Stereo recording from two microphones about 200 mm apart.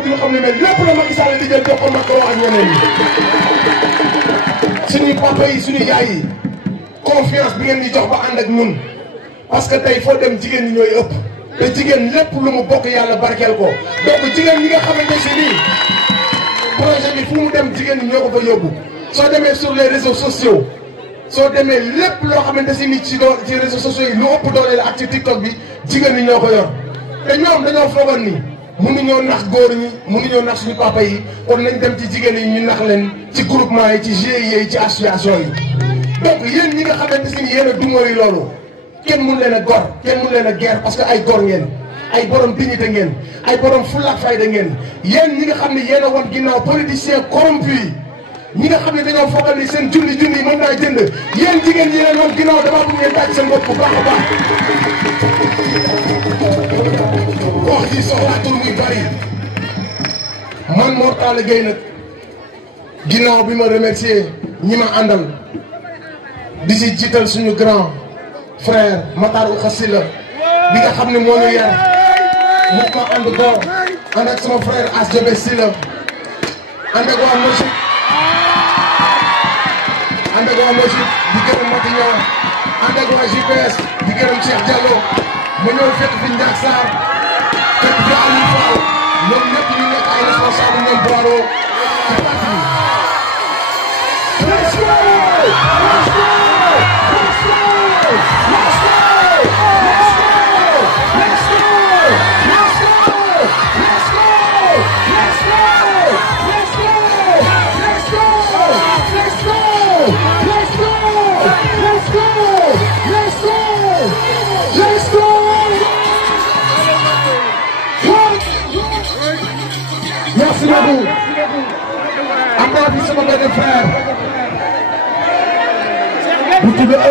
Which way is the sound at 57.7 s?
45° right (ahead or behind).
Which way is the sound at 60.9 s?
50° right (ahead or behind).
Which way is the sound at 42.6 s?
50° right (ahead or behind).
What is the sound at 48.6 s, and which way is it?
A man's voice, 45° right (ahead or behind).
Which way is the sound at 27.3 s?
45° right (ahead or behind).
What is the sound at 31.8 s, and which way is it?
Speech, 50° right (ahead or behind).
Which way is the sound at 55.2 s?
50° right (ahead or behind).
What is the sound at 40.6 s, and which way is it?
Speech, 50° right (ahead or behind).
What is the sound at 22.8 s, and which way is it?
A man's voice, 50° right (ahead or behind).